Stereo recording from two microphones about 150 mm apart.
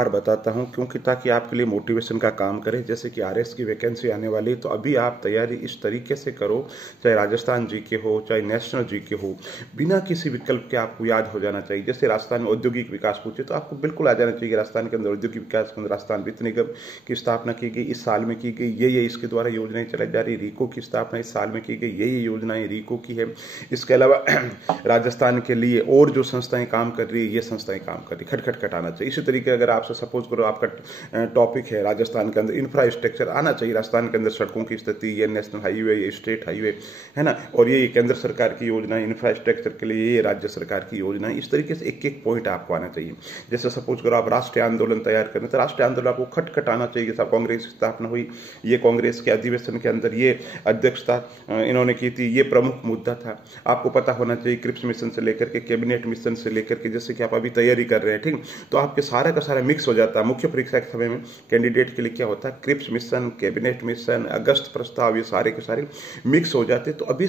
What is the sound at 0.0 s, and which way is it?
Speech, 25° left (ahead or behind).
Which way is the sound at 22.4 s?
25° left (ahead or behind).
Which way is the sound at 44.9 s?
20° left (ahead or behind).